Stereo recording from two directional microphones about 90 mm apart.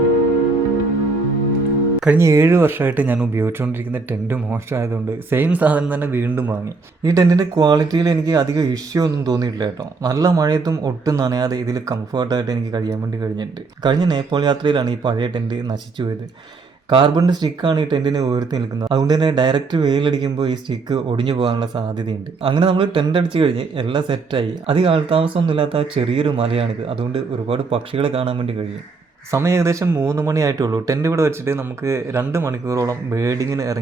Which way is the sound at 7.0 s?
35° right (ahead or behind).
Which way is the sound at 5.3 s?
20° right (ahead or behind).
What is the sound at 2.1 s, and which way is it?
Speech, 30° right (ahead or behind).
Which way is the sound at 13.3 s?
50° right (ahead or behind).